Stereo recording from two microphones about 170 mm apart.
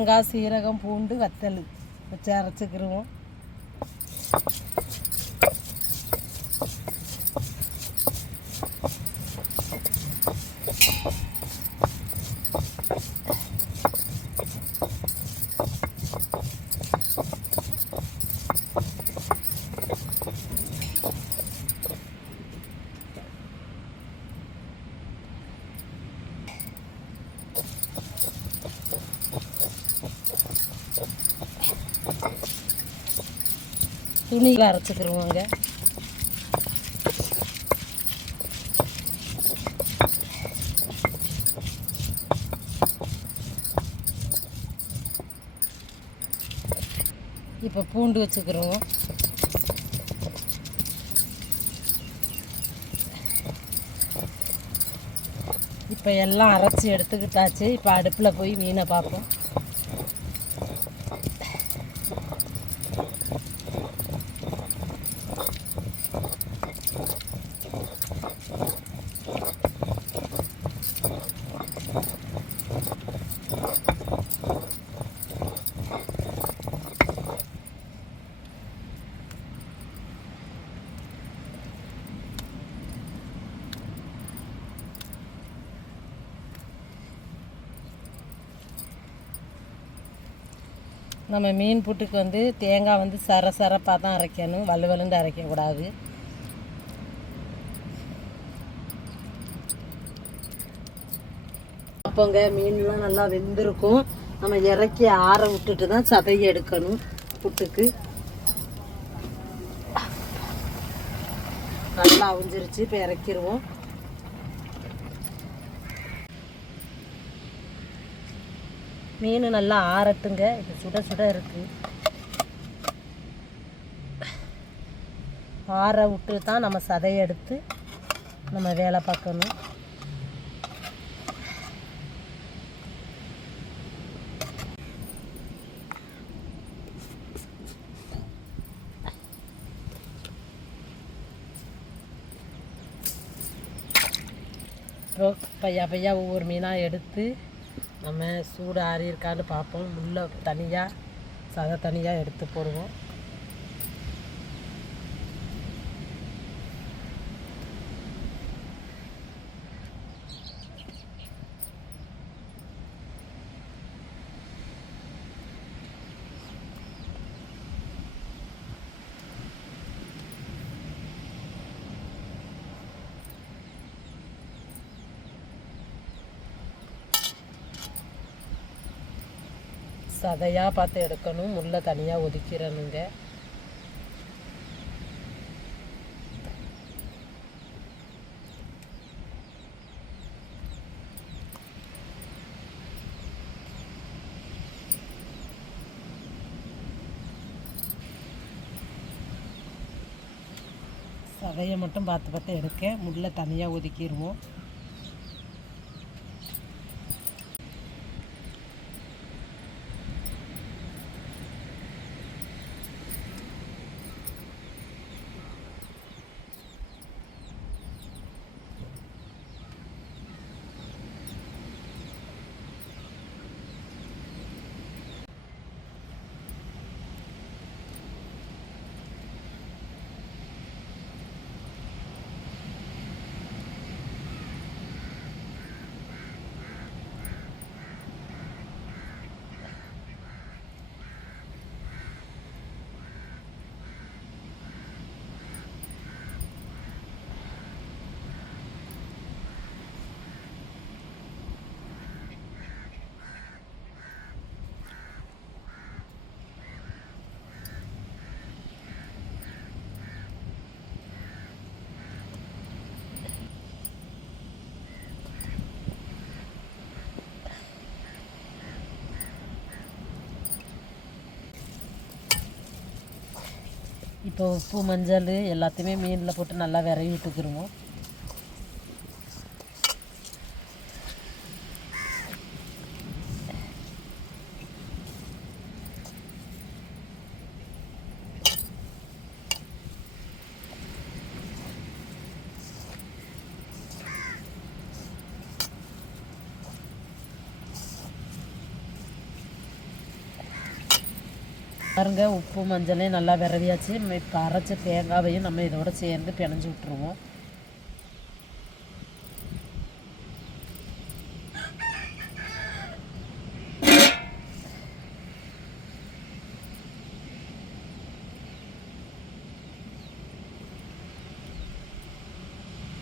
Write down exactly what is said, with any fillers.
தேங்காய், சீரகம், பூண்டு, வத்தல் வச்சு அரைச்சிக்கிடுவோம். துணியில் அரைச்சிக்கிடுவோங்க. இப்போ பூண்டு வச்சுக்கிடுவோம். இப்போ எல்லாம் அரைச்சி எடுத்துக்கிட்டாச்சு. இப்போ அடுப்பில் போய் மீனை பார்ப்போம். நம்ம மீன் புட்டுக்கு வந்து தேங்காய் வந்து சர சரப்பாக தான் அரைக்கணும், வலு வலுந்து அரைக்கக்கூடாது. அப்போங்க மீன்லாம் நல்லா வெந்திருக்கும். நம்ம இறக்கி ஆற விட்டுட்டு தான் சதையை எடுக்கணும் புட்டுக்கு. நல்லா அவிஞ்சிருச்சு. இப்போ இறக்கிடுவோம். மீன் நல்லா ஆறட்டுங்க. இது சுட சுட இருக்குது. ஆற விட்டு தான் நம்ம சதையை எடுத்து நம்ம வேலை பார்க்கணும். பையா பையா ஒவ்வொரு மீனாக எடுத்து நம்ம சூடு ஆறி இருக்கான்னு பார்ப்போம். முள்ளை தனியாக சதை தனியாக எடுத்து போடுவோம். சதையாக பார்த்து எடுக்கணும், முள்ளை தனியாக ஒதுக்கிறணுங்க. சதையை மட்டும் பார்த்து பார்த்து எடுக்க, முள்ளை தனியாக ஒதுக்கிடுவோம். இப்போ உப்பு மஞ்சள் எல்லாத்தையுமே மீனில் போட்டு நல்லா விரவி விட்டுக்கிருவோம். பாருங்க, உப்பு மஞ்சளையும் நல்லா விரவியாச்சு. இப்போ அரைச்ச தேங்காவையும் நம்ம இதோட சேர்ந்து பிணைஞ்சு விட்டுருவோம்.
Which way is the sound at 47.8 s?
50° left (ahead or behind).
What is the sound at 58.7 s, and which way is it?
Speech, 45° left (ahead or behind).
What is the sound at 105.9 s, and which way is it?
Speech, 20° right (ahead or behind).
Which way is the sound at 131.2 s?
10° right (ahead or behind).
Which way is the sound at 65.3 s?
5° left (ahead or behind).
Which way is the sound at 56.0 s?
65° left (ahead or behind).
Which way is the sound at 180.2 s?
10° left (ahead or behind).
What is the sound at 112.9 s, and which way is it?
Speech, centre (ahead or behind).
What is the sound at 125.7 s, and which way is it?
Speech, 15° right (ahead or behind).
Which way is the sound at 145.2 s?
5° left (ahead or behind).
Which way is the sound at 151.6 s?
15° left (ahead or behind).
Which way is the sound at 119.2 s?
5° right (ahead or behind).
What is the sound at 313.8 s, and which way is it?
Music, 75° left (ahead or behind).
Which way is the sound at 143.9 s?
75° left (ahead or behind).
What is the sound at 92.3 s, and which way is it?
Speech, 45° left (ahead or behind).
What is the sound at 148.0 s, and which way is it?
Speech, 30° left (ahead or behind).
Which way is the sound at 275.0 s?
5° left (ahead or behind).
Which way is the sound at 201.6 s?
40° left (ahead or behind).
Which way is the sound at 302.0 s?
10° left (ahead or behind).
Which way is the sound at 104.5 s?
Centre (ahead or behind).